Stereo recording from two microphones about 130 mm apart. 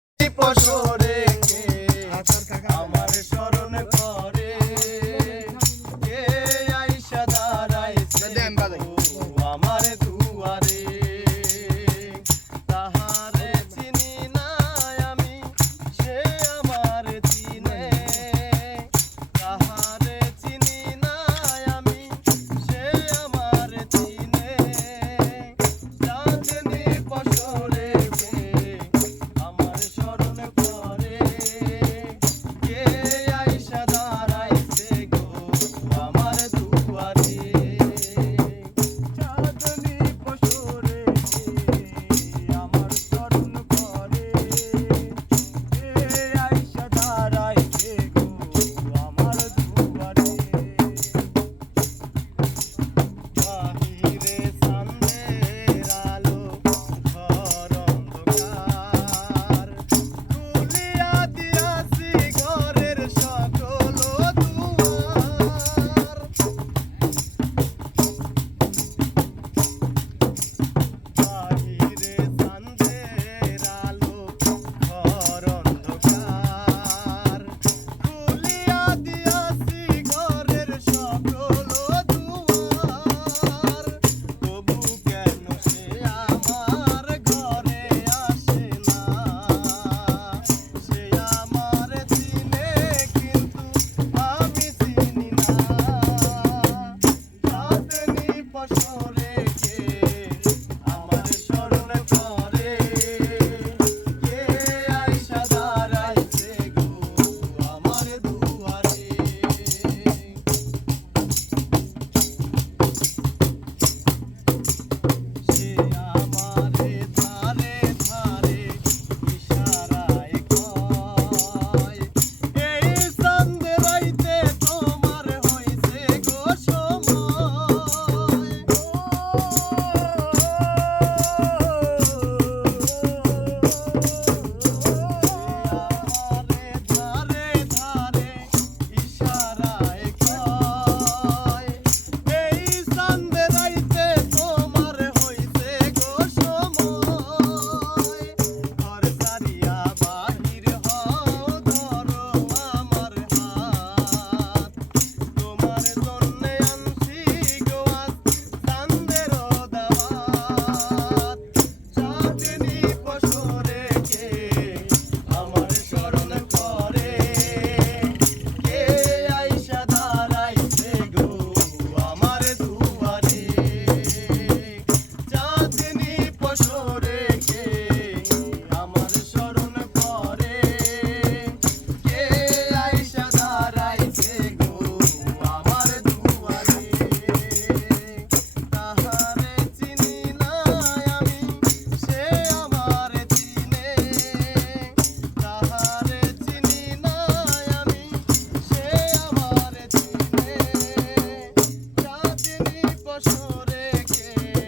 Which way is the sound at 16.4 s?
Centre (ahead or behind).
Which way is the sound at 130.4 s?
15° right (ahead or behind).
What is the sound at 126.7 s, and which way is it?
Music, centre (ahead or behind).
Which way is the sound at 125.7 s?
20° right (ahead or behind).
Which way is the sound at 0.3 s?
35° right (ahead or behind).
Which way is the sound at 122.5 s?
Centre (ahead or behind).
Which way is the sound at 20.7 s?
5° right (ahead or behind).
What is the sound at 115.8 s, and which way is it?
Music, 25° left (ahead or behind).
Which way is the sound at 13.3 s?
20° right (ahead or behind).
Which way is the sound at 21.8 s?
25° left (ahead or behind).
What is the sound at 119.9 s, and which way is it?
Music, centre (ahead or behind).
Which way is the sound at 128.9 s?
25° right (ahead or behind).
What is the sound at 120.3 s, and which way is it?
Music, 20° right (ahead or behind).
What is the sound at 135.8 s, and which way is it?
Music, 10° right (ahead or behind).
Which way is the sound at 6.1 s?
Centre (ahead or behind).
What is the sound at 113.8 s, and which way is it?
Music, 30° right (ahead or behind).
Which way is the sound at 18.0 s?
20° right (ahead or behind).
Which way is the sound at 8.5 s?
20° right (ahead or behind).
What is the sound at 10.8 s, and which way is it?
Music, 20° right (ahead or behind).